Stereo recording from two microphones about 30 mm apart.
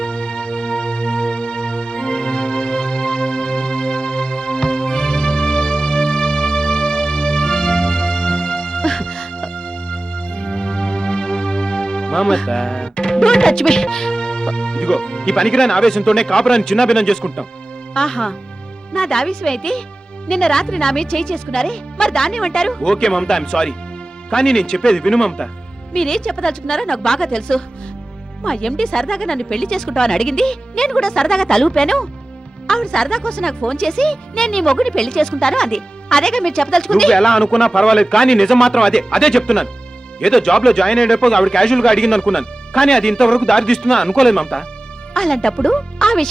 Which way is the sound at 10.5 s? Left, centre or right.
Left.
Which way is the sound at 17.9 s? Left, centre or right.
Left.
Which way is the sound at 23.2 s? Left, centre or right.
Left.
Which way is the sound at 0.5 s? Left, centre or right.
Left.